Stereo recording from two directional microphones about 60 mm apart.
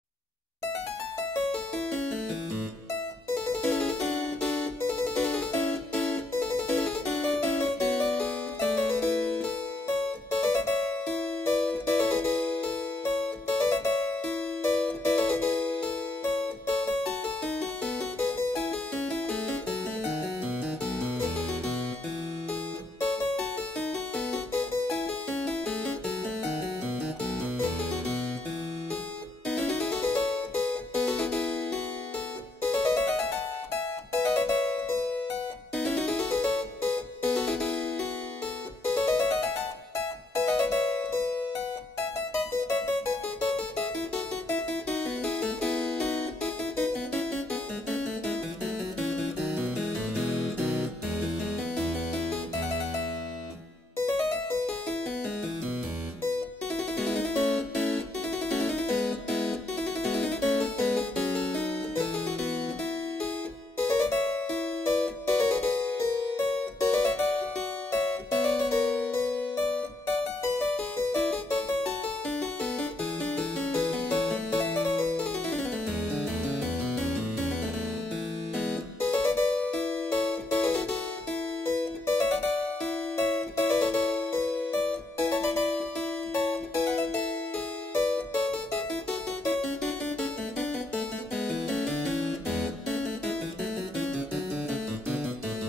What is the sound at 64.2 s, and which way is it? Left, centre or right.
Music, centre.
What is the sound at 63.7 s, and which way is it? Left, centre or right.
Harpsichord, left.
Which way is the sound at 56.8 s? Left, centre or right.
Left.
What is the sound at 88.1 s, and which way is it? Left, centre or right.
Music, left.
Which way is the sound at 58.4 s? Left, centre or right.
Left.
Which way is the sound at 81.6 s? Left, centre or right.
Left.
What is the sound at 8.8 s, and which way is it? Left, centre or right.
Harpsichord, left.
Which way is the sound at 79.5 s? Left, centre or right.
Left.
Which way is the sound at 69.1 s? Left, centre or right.
Left.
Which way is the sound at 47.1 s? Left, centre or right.
Left.